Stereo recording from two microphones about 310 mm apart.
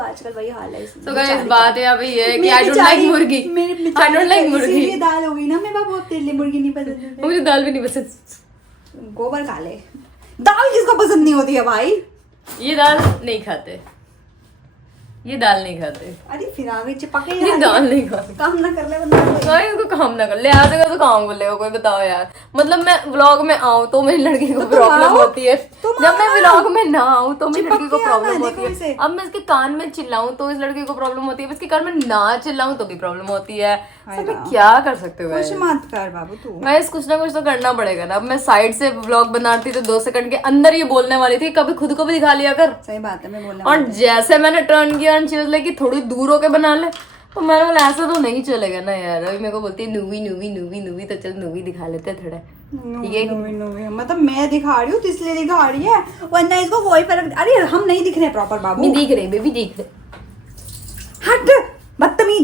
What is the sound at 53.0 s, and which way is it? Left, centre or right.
A woman's voice, centre.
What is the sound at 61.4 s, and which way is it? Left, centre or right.
Speech, centre.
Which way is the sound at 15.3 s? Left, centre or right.
Centre.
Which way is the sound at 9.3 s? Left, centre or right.
Centre.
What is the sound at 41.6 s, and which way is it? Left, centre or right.
A woman's voice, centre.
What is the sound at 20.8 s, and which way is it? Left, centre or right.
A woman's voice, centre.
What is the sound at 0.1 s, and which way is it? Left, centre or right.
A woman's voice, centre.